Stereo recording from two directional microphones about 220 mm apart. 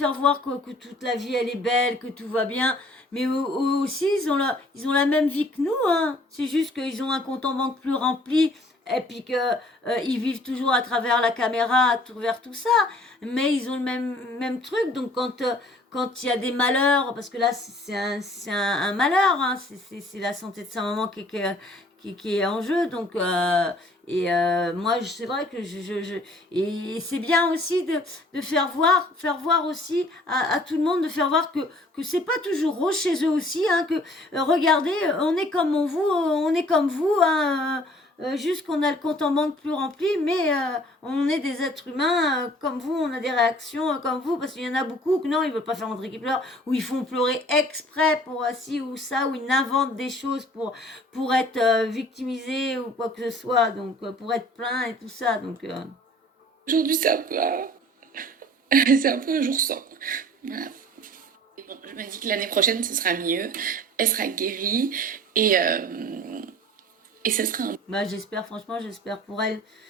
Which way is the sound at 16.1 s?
65° left (ahead or behind).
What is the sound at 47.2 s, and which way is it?
Speech, 65° left (ahead or behind).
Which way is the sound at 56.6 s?
40° right (ahead or behind).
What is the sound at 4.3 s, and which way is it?
Speech, 5° left (ahead or behind).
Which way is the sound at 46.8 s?
Centre (ahead or behind).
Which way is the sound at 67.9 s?
5° left (ahead or behind).